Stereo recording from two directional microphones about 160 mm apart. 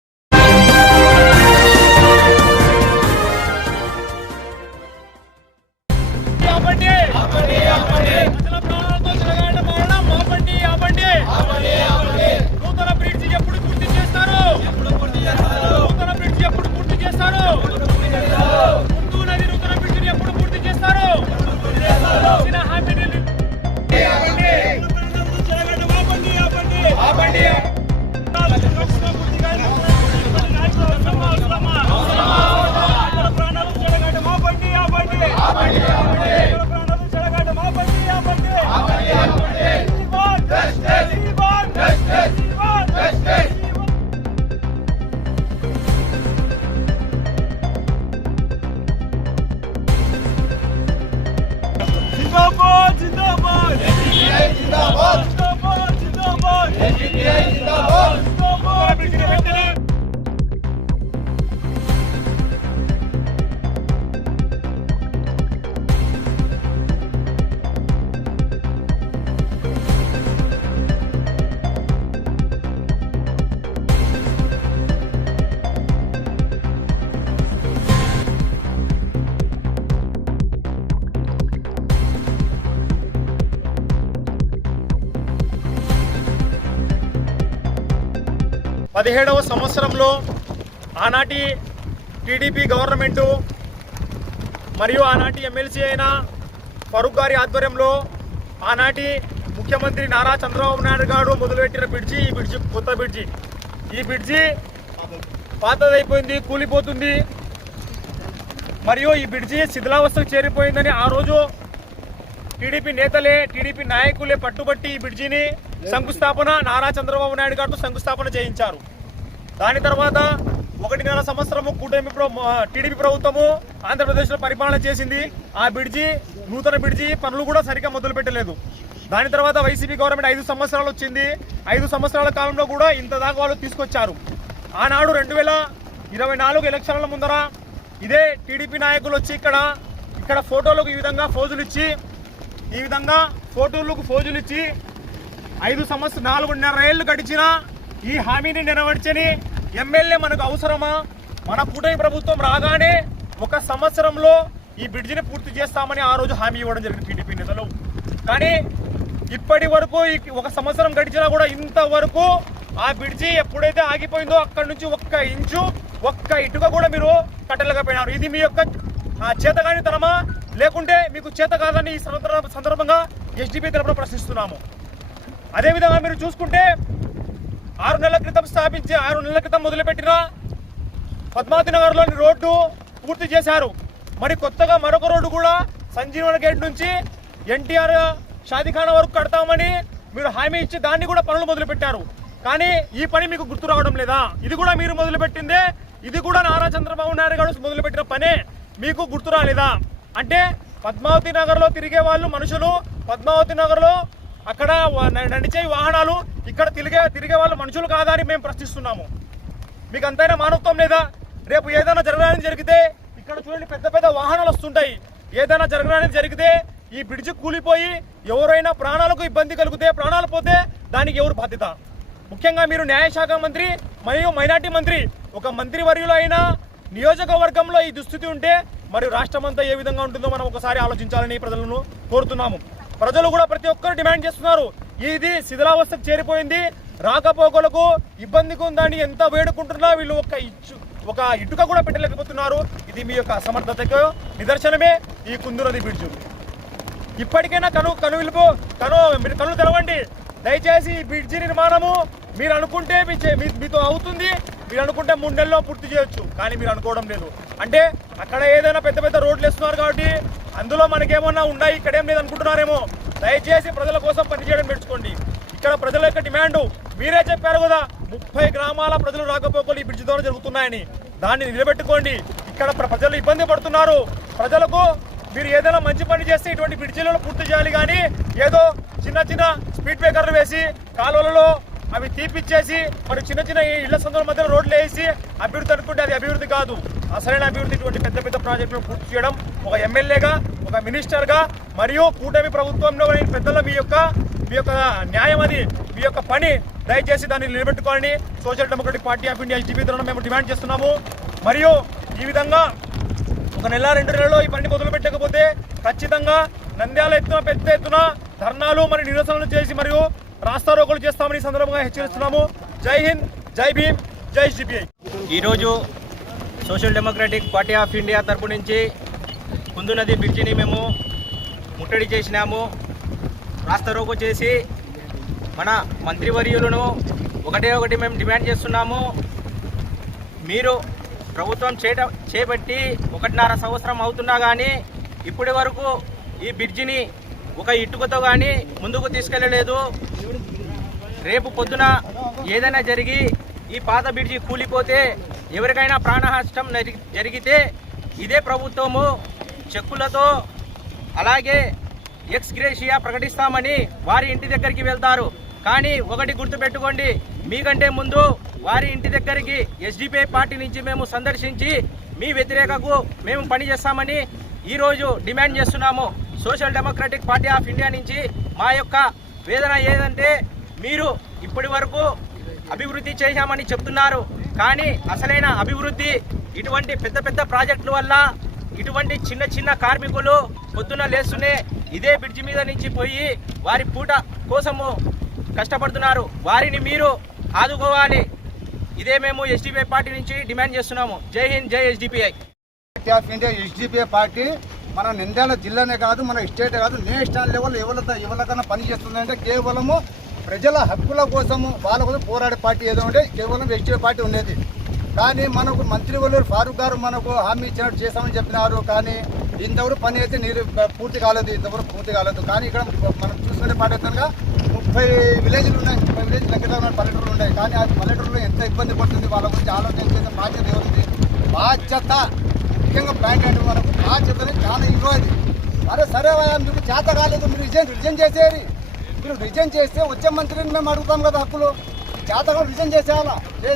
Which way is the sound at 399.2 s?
30° right (ahead or behind).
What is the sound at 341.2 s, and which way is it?
Speech, 10° right (ahead or behind).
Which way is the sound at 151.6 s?
Centre (ahead or behind).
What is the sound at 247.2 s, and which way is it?
Speech, 5° right (ahead or behind).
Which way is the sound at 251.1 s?
10° right (ahead or behind).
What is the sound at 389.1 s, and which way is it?
Speech, 5° right (ahead or behind).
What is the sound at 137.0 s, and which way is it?
Speech, 5° right (ahead or behind).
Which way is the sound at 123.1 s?
30° right (ahead or behind).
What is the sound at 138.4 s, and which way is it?
Speech, 20° right (ahead or behind).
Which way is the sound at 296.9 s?
Centre (ahead or behind).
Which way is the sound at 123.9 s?
10° right (ahead or behind).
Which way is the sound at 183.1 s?
Centre (ahead or behind).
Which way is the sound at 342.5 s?
10° right (ahead or behind).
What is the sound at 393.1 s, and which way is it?
Speech, 15° right (ahead or behind).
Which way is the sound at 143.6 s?
10° right (ahead or behind).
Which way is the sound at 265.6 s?
5° right (ahead or behind).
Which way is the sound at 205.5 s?
Centre (ahead or behind).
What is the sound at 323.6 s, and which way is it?
Speech, centre (ahead or behind).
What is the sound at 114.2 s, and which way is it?
Speech, 5° right (ahead or behind).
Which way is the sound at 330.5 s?
5° right (ahead or behind).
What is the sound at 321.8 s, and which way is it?
Speech, centre (ahead or behind).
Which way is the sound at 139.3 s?
10° right (ahead or behind).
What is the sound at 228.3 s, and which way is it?
Speech, 5° right (ahead or behind).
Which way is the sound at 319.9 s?
5° right (ahead or behind).